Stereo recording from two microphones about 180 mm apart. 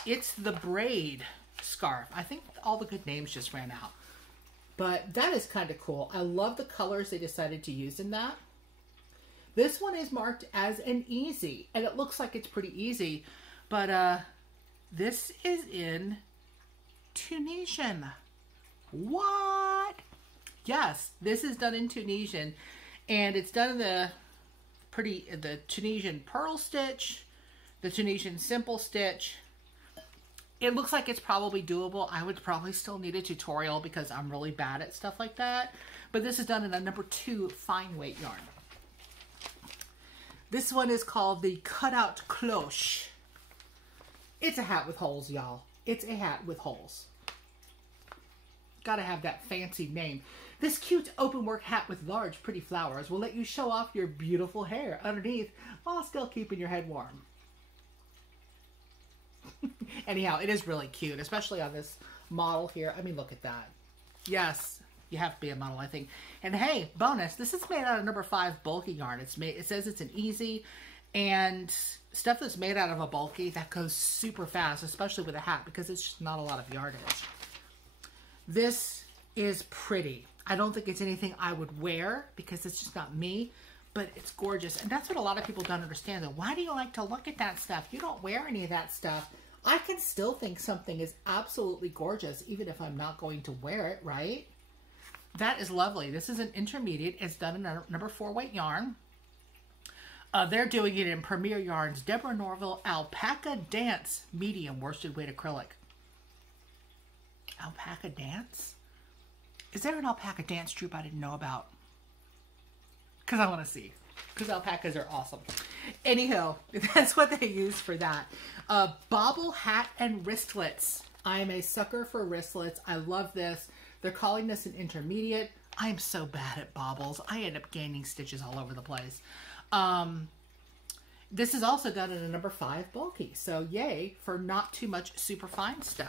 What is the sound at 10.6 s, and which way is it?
A woman's voice, 10° left (ahead or behind).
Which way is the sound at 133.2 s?
15° left (ahead or behind).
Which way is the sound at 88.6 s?
20° left (ahead or behind).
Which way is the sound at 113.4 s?
5° right (ahead or behind).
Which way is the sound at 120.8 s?
10° left (ahead or behind).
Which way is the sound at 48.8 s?
5° left (ahead or behind).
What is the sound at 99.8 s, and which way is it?
Speech, 10° right (ahead or behind).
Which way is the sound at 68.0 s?
10° right (ahead or behind).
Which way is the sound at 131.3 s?
5° right (ahead or behind).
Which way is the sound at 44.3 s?
10° left (ahead or behind).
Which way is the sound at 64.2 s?
5° left (ahead or behind).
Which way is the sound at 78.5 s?
15° right (ahead or behind).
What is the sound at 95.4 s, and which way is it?
Speech, centre (ahead or behind).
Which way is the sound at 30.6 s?
10° right (ahead or behind).